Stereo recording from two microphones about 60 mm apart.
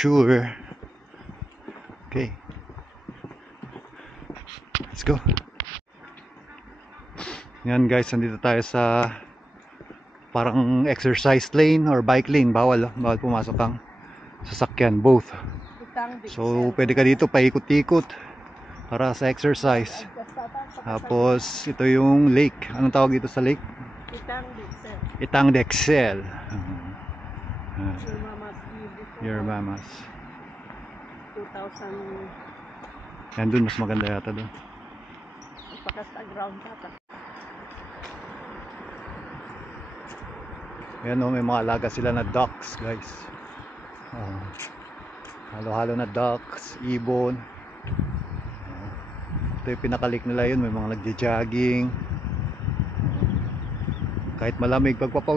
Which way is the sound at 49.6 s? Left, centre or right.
Left.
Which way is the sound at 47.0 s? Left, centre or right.
Centre.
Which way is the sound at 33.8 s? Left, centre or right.
Centre.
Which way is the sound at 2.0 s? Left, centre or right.
Centre.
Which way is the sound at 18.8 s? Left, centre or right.
Centre.